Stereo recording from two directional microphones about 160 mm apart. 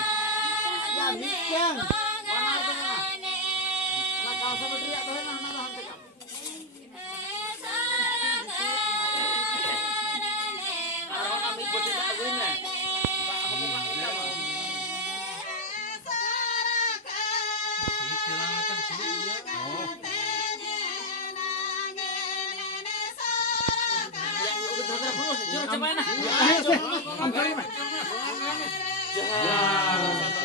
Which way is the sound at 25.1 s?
40° left (ahead or behind).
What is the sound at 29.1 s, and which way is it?
Speech, 20° left (ahead or behind).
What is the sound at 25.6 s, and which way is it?
Speech, 20° left (ahead or behind).